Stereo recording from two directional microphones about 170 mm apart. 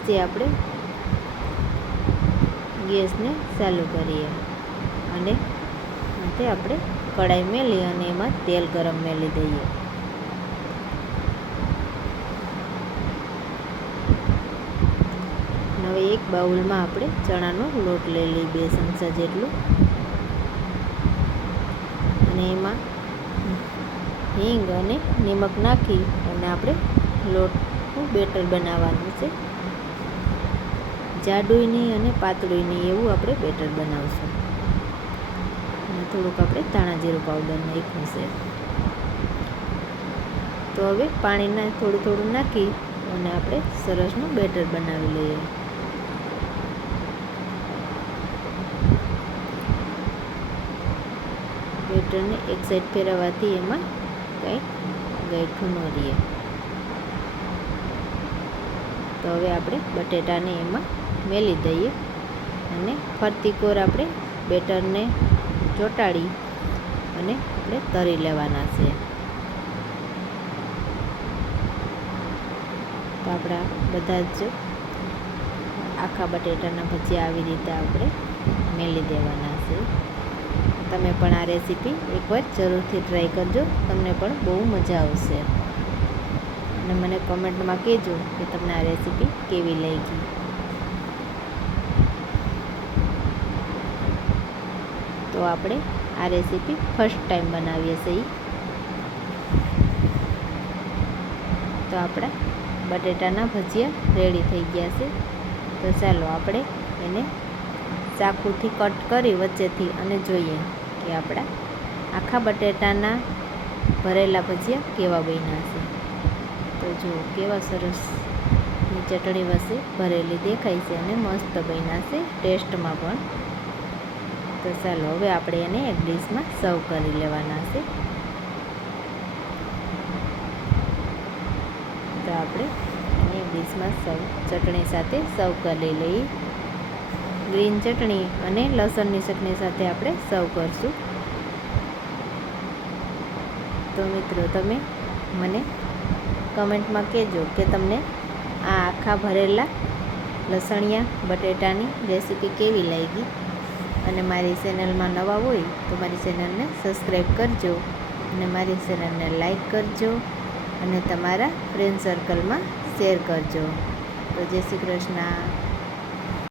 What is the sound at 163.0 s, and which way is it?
Speech, 15° right (ahead or behind).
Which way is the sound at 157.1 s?
15° right (ahead or behind).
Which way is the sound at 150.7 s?
10° right (ahead or behind).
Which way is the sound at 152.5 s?
20° right (ahead or behind).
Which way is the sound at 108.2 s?
10° right (ahead or behind).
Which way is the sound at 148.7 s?
10° right (ahead or behind).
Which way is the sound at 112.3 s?
10° right (ahead or behind).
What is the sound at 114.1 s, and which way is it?
Speech, 10° right (ahead or behind).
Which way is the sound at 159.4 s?
15° right (ahead or behind).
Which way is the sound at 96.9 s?
5° right (ahead or behind).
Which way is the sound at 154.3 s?
15° right (ahead or behind).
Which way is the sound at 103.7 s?
5° right (ahead or behind).